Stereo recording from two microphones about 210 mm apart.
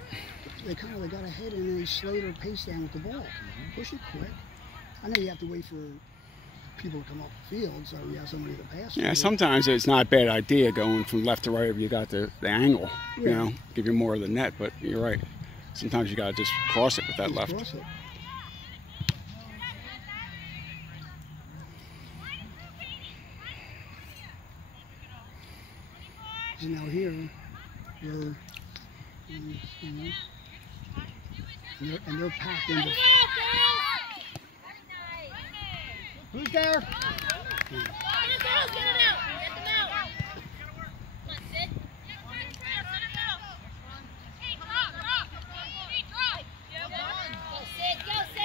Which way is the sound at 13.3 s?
Centre (ahead or behind).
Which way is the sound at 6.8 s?
60° left (ahead or behind).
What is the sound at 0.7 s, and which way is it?
Speech, 55° left (ahead or behind).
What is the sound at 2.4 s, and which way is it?
Speech, 60° left (ahead or behind).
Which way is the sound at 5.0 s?
60° left (ahead or behind).